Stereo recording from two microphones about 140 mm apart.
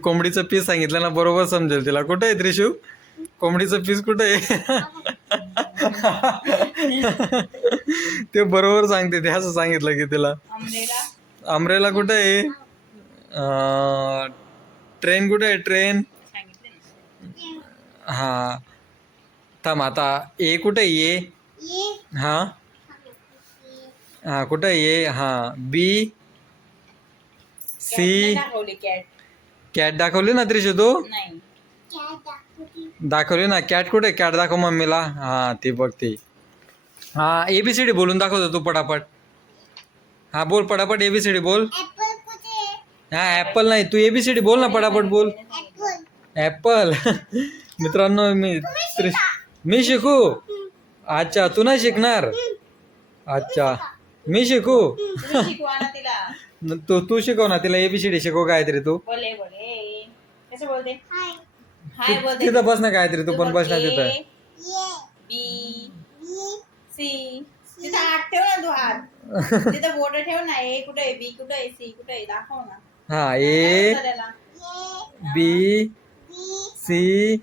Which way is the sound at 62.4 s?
15° left (ahead or behind).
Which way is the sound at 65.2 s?
90° left.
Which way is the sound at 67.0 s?
75° left (ahead or behind).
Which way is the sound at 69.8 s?
70° left (ahead or behind).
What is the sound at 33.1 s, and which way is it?
Speech, 20° left (ahead or behind).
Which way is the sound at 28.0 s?
10° left (ahead or behind).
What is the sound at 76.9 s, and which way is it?
Speech, 20° left (ahead or behind).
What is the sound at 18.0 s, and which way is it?
A man's voice, 15° left (ahead or behind).